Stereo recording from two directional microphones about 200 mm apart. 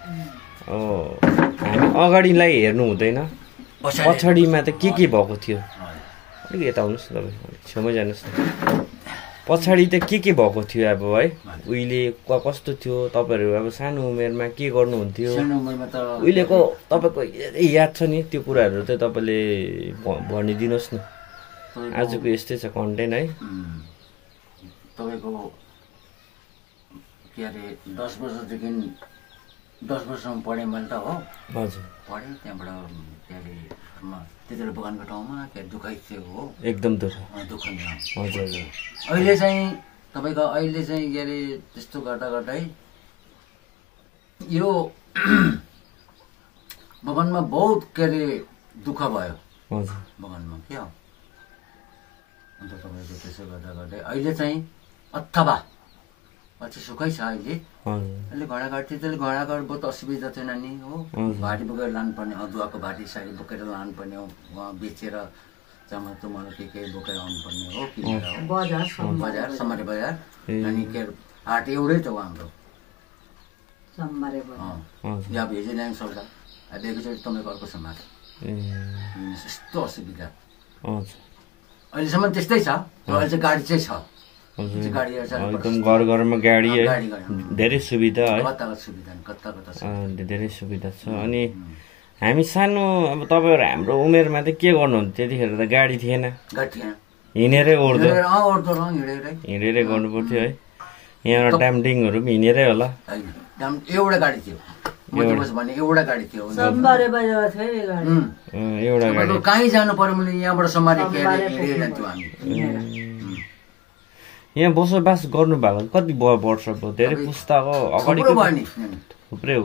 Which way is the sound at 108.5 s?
35° right (ahead or behind).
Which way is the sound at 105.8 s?
5° left (ahead or behind).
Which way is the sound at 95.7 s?
35° right (ahead or behind).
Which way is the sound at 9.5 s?
10° right (ahead or behind).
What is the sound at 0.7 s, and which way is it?
Speech, 15° right (ahead or behind).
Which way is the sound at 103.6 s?
Centre (ahead or behind).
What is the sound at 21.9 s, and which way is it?
Speech, 5° right (ahead or behind).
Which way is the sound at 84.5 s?
35° right (ahead or behind).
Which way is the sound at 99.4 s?
35° right (ahead or behind).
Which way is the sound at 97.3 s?
35° right (ahead or behind).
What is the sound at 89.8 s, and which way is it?
Speech, 35° right (ahead or behind).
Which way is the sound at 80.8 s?
35° right (ahead or behind).